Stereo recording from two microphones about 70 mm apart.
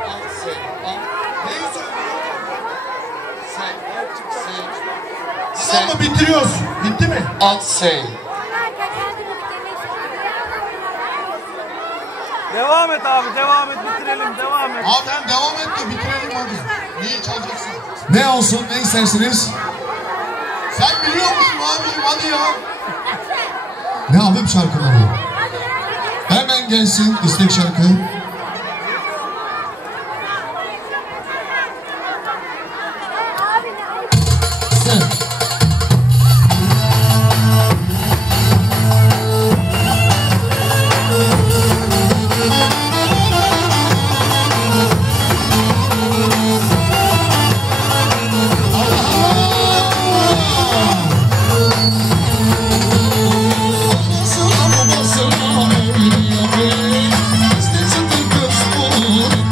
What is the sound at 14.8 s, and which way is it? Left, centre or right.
Speech, centre.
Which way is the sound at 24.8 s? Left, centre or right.
Right.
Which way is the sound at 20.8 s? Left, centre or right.
Centre.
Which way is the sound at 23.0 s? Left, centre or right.
Right.